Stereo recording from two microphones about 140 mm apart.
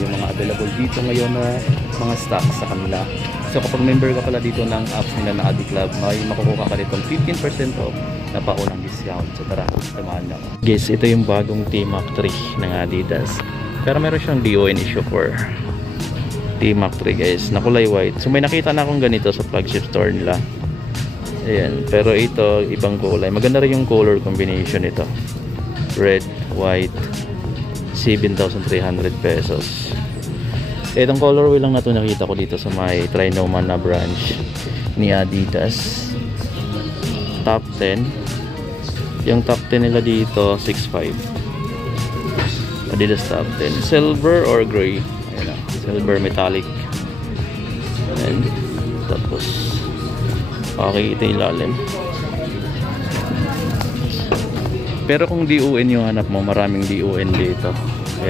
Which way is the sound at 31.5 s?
50° right (ahead or behind).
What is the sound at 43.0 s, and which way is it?
Speech, 15° right (ahead or behind).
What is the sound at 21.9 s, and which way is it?
Speech, 5° right (ahead or behind).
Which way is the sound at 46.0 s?
5° right (ahead or behind).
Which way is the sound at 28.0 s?
15° right (ahead or behind).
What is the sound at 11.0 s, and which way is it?
Speech, 5° right (ahead or behind).